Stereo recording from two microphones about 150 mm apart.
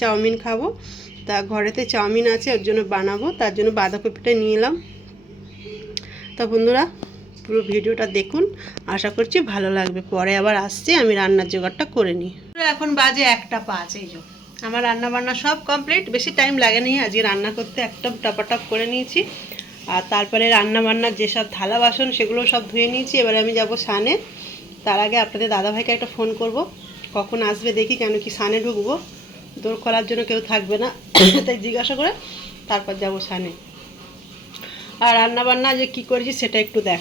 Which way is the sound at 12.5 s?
10° left (ahead or behind).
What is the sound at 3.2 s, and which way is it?
A woman's voice, 10° left (ahead or behind).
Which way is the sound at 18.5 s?
5° left (ahead or behind).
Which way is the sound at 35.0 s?
25° left (ahead or behind).